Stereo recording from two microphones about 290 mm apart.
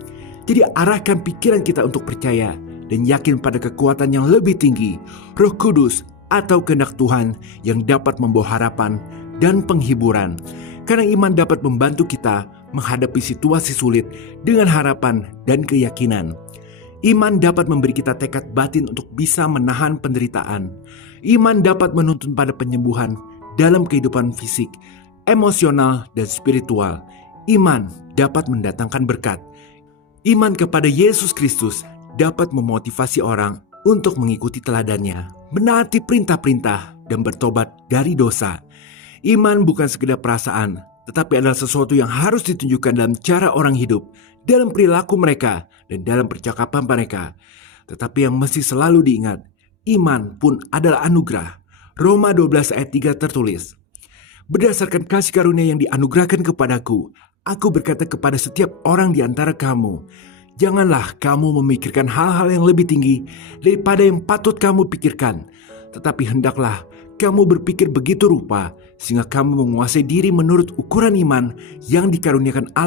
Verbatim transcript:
Jadi arahkan pikiran kita untuk percaya dan yakin pada kekuatan yang lebih tinggi, Roh Kudus atau kehendak Tuhan yang dapat membawa harapan dan penghiburan. Karena iman dapat membantu kita menghadapi situasi sulit dengan harapan dan keyakinan. Iman dapat memberi kita tekad batin untuk bisa menahan penderitaan. Iman dapat menuntun pada penyembuhan dalam kehidupan fisik, emosional, dan spiritual. Iman dapat mendatangkan berkat. Iman kepada Yesus Kristus dapat memotivasi orang untuk mengikuti teladannya, menaati perintah-perintah, dan bertobat dari dosa. Iman bukan sekedar perasaan, tetapi adalah sesuatu yang harus ditunjukkan dalam cara orang hidup, dalam perilaku mereka, dan dalam percakapan mereka. Tetapi yang mesti selalu diingat, iman pun adalah anugerah. Roma dua belas ayat tiga tertulis, "Berdasarkan kasih karunia yang dianugerahkan kepadaku, aku berkata kepada setiap orang di antara kamu, janganlah kamu memikirkan hal-hal yang lebih tinggi daripada yang patut kamu pikirkan, tetapi hendaklah kamu berpikir begitu rupa sehingga kamu menguasai diri menurut ukuran iman yang dikaruniakan Allah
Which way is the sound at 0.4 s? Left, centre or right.
Left.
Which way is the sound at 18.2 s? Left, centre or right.
Left.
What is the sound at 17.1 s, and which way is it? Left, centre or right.
Speech, left.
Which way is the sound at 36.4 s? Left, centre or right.
Left.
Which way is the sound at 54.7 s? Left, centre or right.
Left.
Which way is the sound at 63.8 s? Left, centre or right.
Left.